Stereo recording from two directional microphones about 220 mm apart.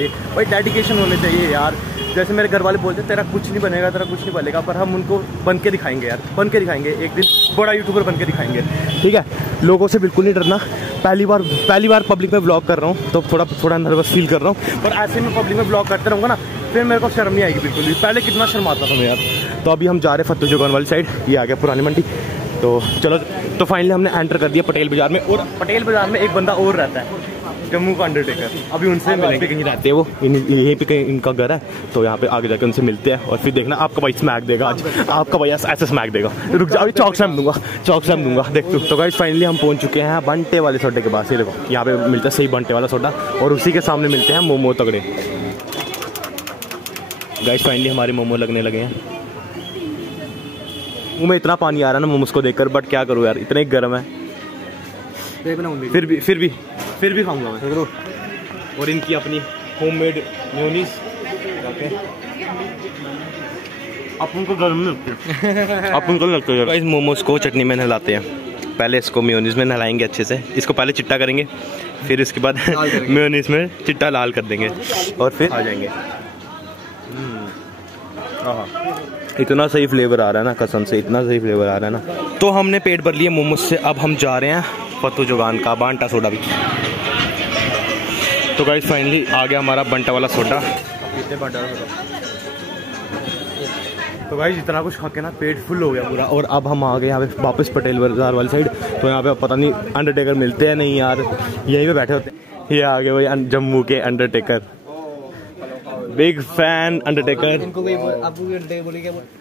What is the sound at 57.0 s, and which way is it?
A man's voice, 20° left (ahead or behind).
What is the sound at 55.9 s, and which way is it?
Speech, 10° left (ahead or behind).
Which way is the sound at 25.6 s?
10° left (ahead or behind).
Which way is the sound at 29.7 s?
25° left (ahead or behind).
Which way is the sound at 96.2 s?
45° left (ahead or behind).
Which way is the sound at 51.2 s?
20° left (ahead or behind).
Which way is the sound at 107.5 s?
50° left (ahead or behind).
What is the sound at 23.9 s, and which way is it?
Speech, 20° left (ahead or behind).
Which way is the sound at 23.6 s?
Centre (ahead or behind).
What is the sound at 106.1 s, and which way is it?
A man's voice, 5° left (ahead or behind).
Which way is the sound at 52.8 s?
5° left (ahead or behind).